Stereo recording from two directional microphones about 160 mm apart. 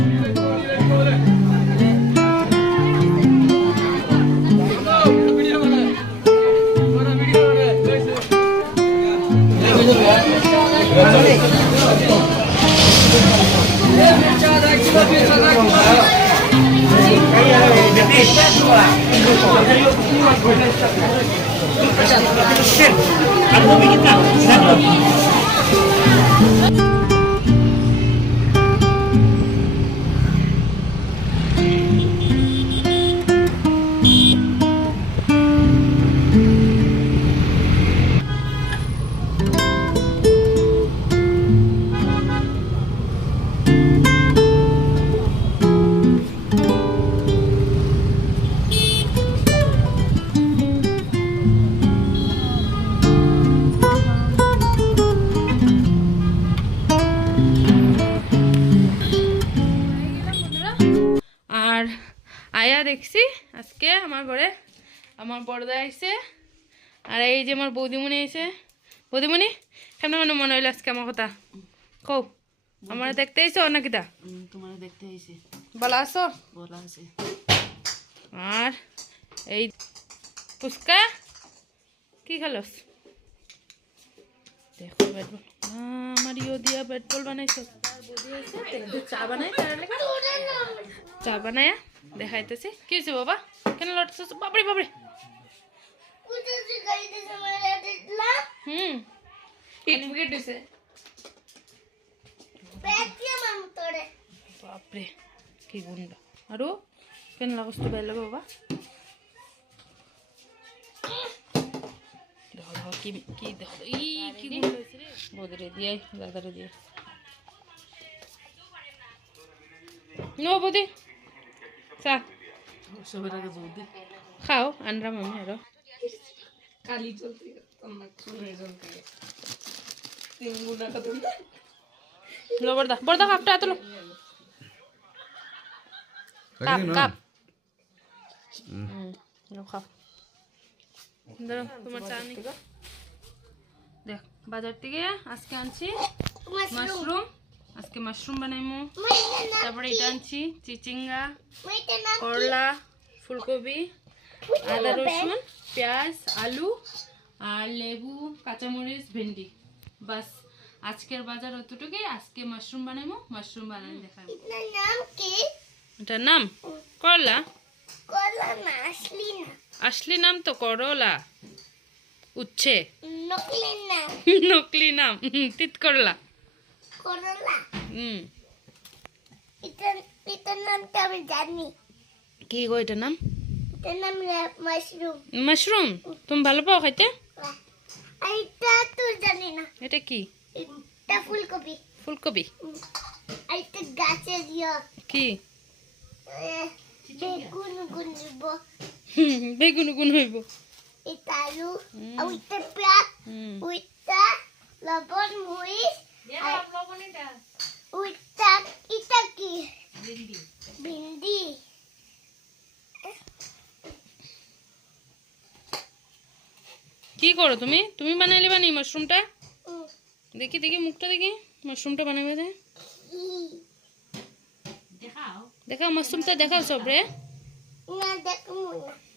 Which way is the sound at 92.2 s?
Centre (ahead or behind).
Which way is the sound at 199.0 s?
45° left (ahead or behind).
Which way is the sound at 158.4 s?
30° right (ahead or behind).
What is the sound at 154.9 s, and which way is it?
Speech, 55° right (ahead or behind).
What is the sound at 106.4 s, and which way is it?
Speech, 20° right (ahead or behind).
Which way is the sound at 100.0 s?
45° right (ahead or behind).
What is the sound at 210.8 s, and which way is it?
Child singing, 55° left (ahead or behind).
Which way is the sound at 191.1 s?
50° left (ahead or behind).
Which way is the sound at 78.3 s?
20° left (ahead or behind).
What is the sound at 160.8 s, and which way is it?
Speech, 5° left (ahead or behind).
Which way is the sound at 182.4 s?
40° left (ahead or behind).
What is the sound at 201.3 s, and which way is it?
A child's voice, 30° left (ahead or behind).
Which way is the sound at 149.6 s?
Centre (ahead or behind).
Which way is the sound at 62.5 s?
5° right (ahead or behind).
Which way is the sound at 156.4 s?
20° right (ahead or behind).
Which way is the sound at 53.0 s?
Centre (ahead or behind).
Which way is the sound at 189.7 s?
15° left (ahead or behind).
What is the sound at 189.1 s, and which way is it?
A child's voice, 80° left.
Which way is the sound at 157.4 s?
30° right (ahead or behind).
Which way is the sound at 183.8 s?
20° left (ahead or behind).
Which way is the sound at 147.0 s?
20° left (ahead or behind).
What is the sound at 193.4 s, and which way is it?
A child's voice, 35° left (ahead or behind).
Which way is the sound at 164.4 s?
45° left (ahead or behind).